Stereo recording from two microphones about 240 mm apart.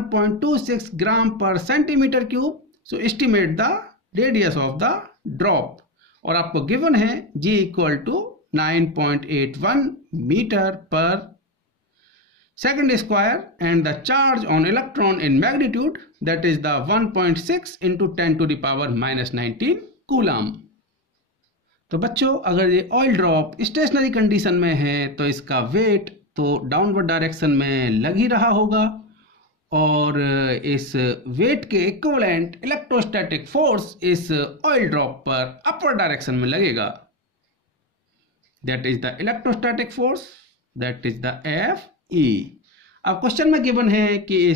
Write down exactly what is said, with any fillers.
zero point two six gram per centimeter cube. So estimate the radius of the drop. और आपको given है G equal to nine point eight one meter per second square and the charge on electron in magnitude, that is the one point six into ten to the power minus nineteen coulomb. तो बच्चों अगर ये oil drop stationery condition में है तो इसका wait तो downward direction में लग ही रहा होगा और इस वेट के इक्विवेलेंट इलेक्ट्रोस्टैटिक फोर्स इस ऑयल ड्रॉप पर अपवर्ड डायरेक्शन में लगेगा. That is the electrostatic force, that is the F E. अब क्वेश्चन में गिवन है कि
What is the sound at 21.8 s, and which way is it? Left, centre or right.
Speech, right.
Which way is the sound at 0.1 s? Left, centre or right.
Right.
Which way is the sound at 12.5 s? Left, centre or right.
Right.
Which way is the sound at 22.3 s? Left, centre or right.
Right.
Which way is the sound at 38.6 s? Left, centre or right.
Right.